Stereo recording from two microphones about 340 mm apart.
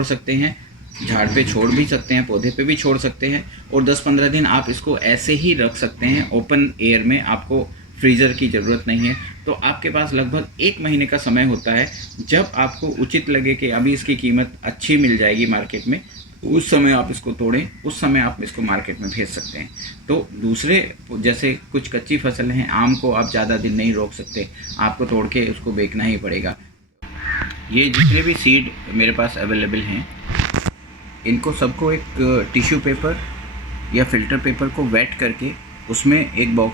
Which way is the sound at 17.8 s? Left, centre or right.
Right.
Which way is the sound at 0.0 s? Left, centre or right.
Right.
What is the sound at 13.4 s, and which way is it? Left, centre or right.
Speech, right.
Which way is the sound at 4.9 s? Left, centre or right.
Right.